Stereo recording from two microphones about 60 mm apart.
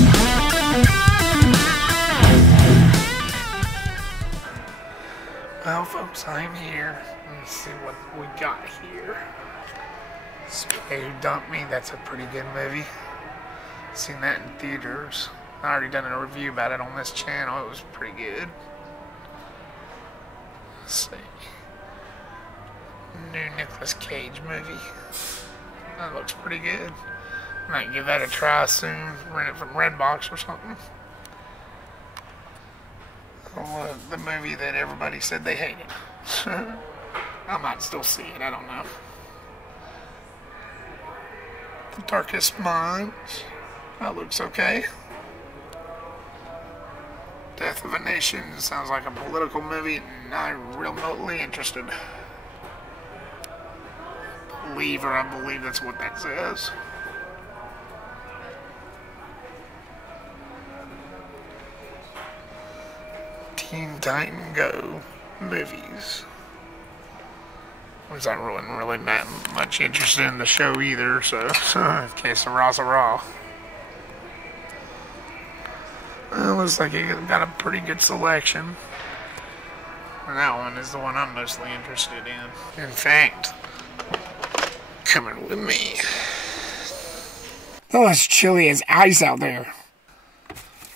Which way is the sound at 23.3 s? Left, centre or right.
Centre.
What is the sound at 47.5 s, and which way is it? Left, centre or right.
A man's voice, centre.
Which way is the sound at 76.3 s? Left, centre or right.
Right.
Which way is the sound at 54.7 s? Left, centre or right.
Centre.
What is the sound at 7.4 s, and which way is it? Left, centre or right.
Speech, centre.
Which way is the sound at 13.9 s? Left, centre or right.
Centre.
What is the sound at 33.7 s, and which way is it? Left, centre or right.
Speech, centre.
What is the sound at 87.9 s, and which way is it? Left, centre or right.
Speech, centre.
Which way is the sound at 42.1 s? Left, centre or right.
Centre.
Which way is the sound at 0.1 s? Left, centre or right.
Centre.